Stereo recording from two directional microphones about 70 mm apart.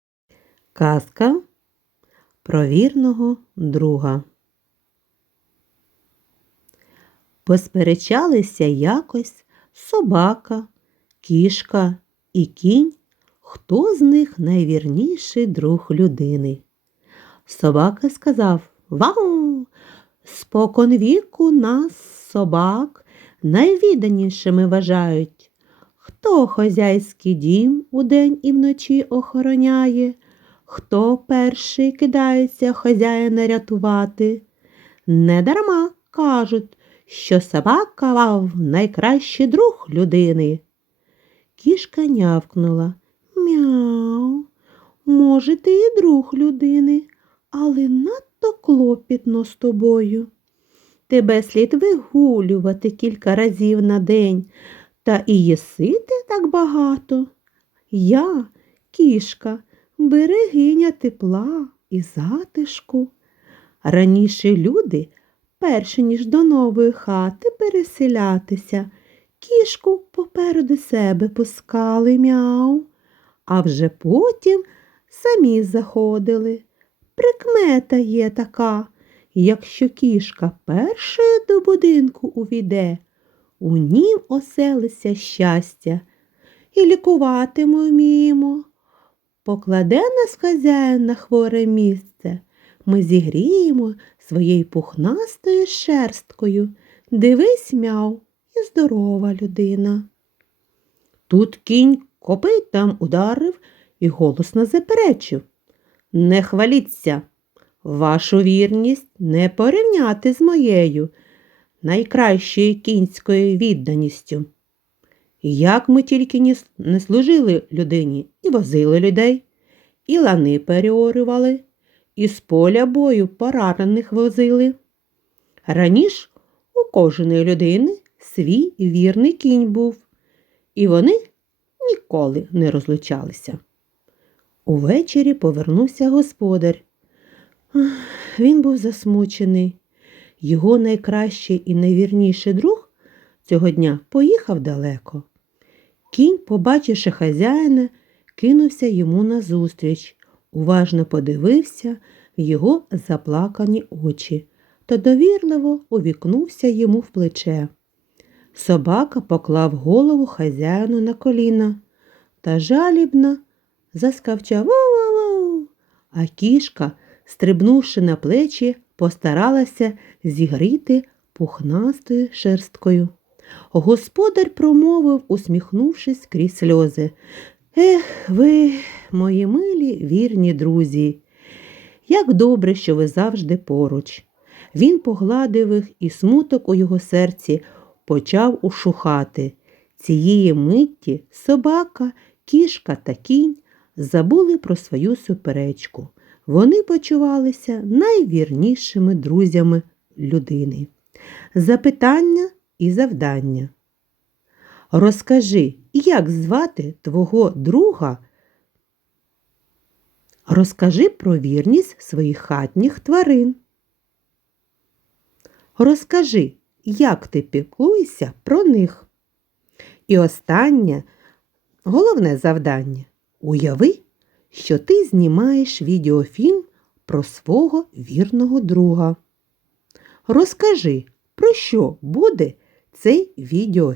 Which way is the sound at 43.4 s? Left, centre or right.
Right.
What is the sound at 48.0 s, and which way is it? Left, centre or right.
Speech, right.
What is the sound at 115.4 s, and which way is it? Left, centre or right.
Speech, right.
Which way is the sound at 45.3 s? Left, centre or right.
Right.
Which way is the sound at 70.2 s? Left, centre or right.
Right.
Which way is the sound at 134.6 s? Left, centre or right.
Right.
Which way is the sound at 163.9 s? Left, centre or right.
Right.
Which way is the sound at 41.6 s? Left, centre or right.
Right.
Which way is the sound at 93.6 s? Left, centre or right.
Right.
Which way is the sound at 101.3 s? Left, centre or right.
Right.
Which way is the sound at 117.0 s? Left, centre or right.
Right.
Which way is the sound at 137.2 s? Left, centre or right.
Right.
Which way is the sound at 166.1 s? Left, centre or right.
Right.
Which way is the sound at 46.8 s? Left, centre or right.
Right.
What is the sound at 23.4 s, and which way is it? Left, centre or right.
Speech, right.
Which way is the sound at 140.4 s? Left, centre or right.
Right.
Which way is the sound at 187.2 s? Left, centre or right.
Right.